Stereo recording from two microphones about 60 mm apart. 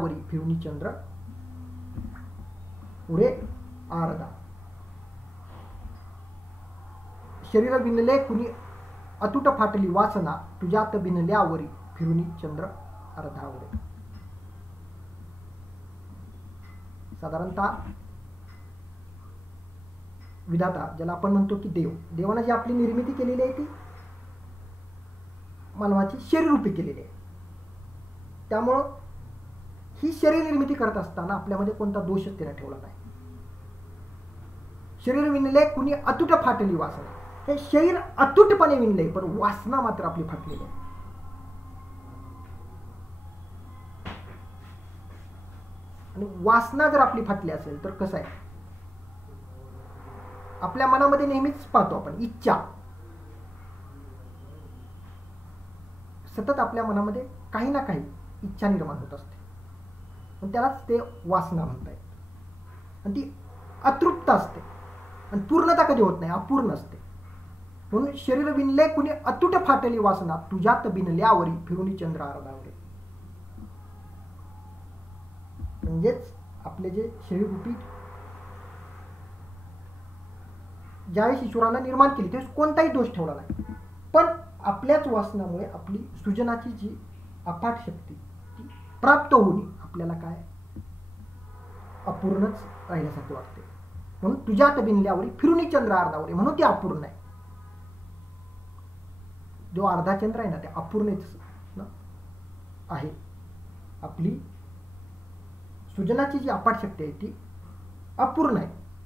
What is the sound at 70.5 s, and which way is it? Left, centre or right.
Speech, centre.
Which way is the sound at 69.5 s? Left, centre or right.
Centre.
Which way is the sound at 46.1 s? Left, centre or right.
Centre.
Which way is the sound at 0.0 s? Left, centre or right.
Right.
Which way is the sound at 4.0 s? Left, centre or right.
Centre.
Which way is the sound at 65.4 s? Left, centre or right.
Centre.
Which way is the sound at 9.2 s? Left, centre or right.
Right.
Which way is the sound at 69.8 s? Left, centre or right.
Centre.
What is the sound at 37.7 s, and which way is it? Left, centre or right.
A woman's voice, centre.